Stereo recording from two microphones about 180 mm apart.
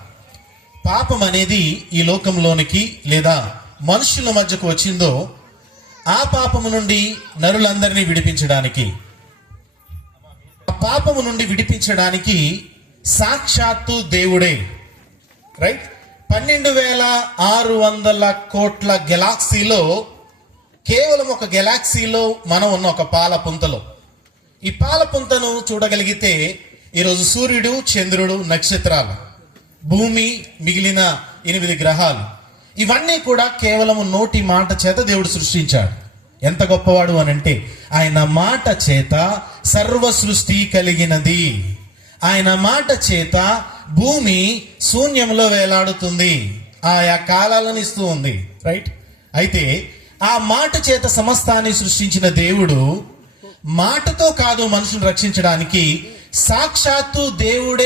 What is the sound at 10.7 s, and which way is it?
A man's voice, 25° right (ahead or behind).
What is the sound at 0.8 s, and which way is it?
A man's voice, 25° right (ahead or behind).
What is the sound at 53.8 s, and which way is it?
A man's voice, 25° right (ahead or behind).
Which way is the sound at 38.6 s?
25° right (ahead or behind).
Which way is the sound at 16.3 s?
25° right (ahead or behind).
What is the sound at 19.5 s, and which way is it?
Speech, 25° right (ahead or behind).